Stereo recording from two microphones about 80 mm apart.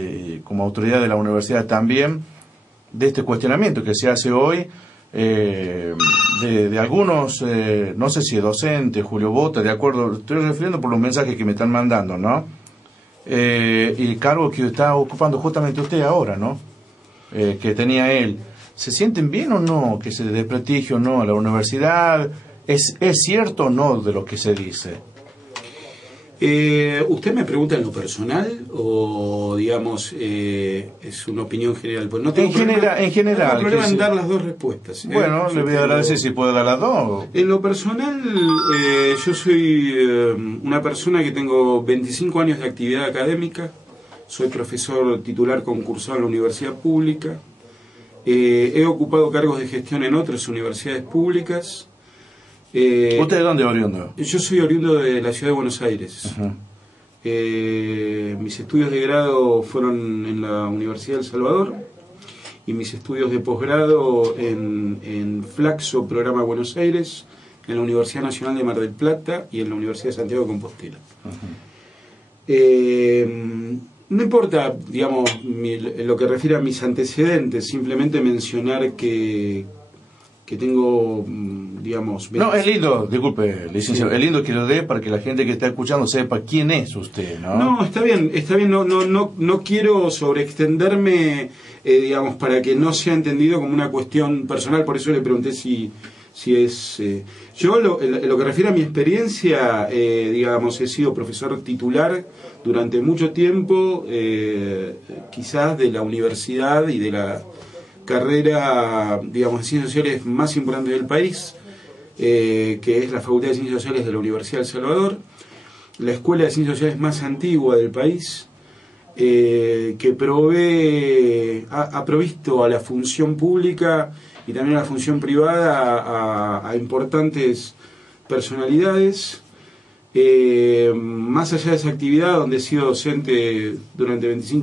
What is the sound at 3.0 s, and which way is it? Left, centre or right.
A man's voice, centre.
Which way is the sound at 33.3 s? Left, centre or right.
Centre.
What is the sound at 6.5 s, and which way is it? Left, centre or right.
A man's voice, centre.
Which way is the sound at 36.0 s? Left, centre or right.
Centre.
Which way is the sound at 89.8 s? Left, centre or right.
Centre.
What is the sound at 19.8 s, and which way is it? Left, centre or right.
A man's voice, centre.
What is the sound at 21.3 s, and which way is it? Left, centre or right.
Speech, centre.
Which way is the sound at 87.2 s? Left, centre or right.
Centre.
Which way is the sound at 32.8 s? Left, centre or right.
Centre.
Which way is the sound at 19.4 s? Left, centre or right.
Centre.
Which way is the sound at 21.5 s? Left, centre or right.
Centre.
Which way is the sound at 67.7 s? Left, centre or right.
Centre.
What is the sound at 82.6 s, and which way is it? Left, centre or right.
A man's voice, centre.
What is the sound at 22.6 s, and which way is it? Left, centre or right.
Speech, centre.